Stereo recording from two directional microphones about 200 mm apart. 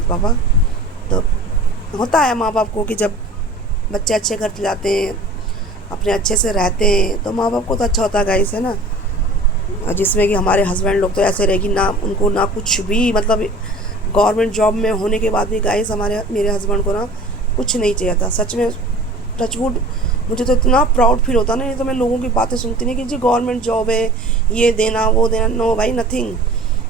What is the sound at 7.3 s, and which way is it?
Speech, 20° left (ahead or behind).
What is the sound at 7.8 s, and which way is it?
Speech, centre (ahead or behind).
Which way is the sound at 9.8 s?
10° left (ahead or behind).